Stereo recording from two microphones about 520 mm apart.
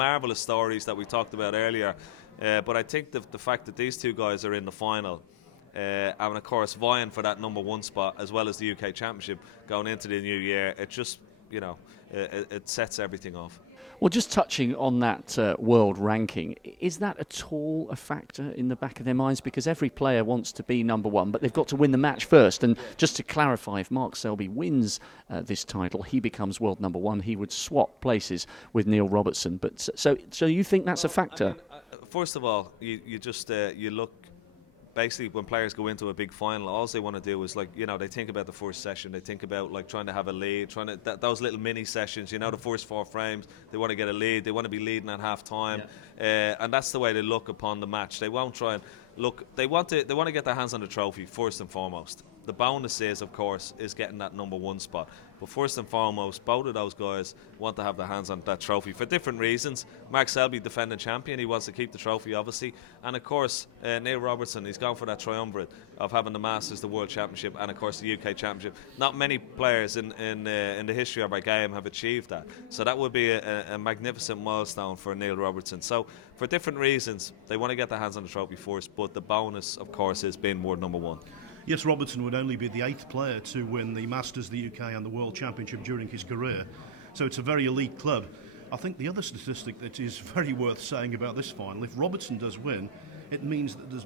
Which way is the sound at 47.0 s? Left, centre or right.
Left.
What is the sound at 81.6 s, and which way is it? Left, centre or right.
Speech, right.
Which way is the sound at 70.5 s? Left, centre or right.
Left.